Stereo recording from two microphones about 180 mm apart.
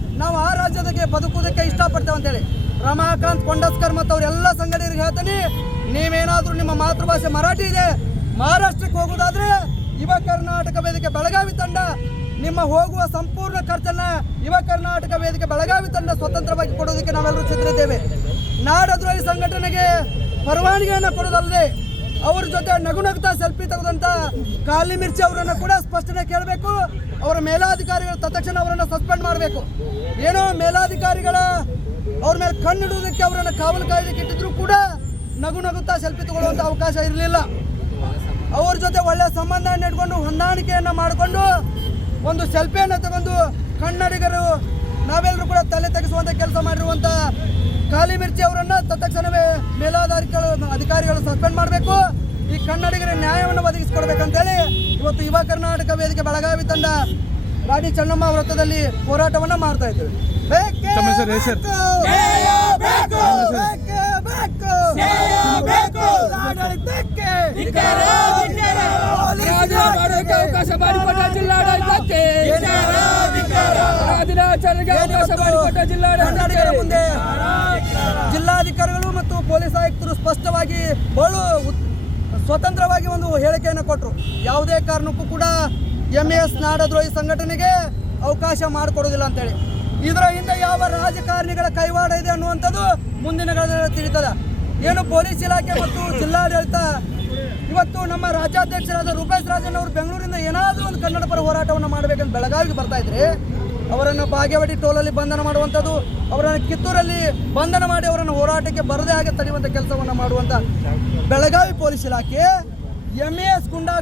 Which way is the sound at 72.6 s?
40° left (ahead or behind).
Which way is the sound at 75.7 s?
50° left (ahead or behind).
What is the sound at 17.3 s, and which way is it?
Speech, 35° left (ahead or behind).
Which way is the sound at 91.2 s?
15° left (ahead or behind).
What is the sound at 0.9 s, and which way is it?
Speech, 10° left (ahead or behind).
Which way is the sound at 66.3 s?
10° right (ahead or behind).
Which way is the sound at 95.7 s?
35° left (ahead or behind).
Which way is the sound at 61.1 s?
10° left (ahead or behind).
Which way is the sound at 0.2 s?
10° left (ahead or behind).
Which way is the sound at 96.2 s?
15° left (ahead or behind).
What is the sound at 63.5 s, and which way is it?
Vehicle, 15° right (ahead or behind).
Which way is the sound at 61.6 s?
15° right (ahead or behind).